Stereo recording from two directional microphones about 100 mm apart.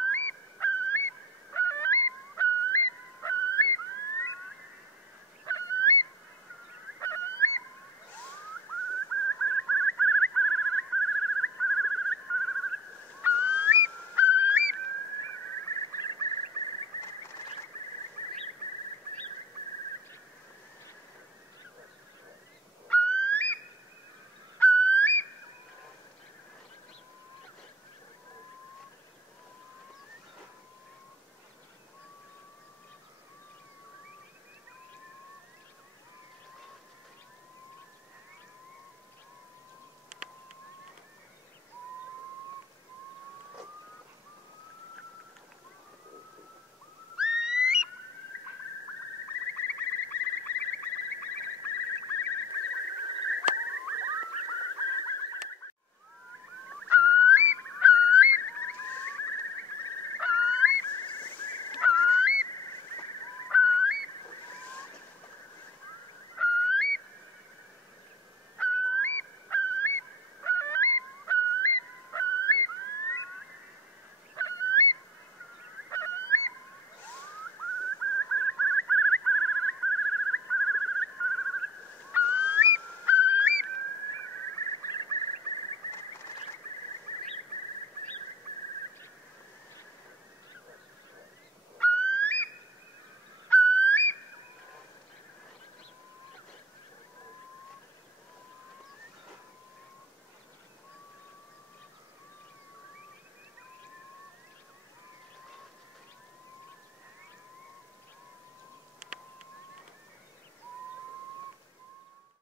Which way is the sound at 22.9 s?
15° left (ahead or behind).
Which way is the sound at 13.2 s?
15° right (ahead or behind).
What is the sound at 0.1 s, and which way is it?
Goose, 20° left (ahead or behind).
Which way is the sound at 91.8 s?
15° left (ahead or behind).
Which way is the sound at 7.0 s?
30° left (ahead or behind).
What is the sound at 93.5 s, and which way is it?
Whistle, 20° left (ahead or behind).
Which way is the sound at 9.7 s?
15° left (ahead or behind).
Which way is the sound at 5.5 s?
30° left (ahead or behind).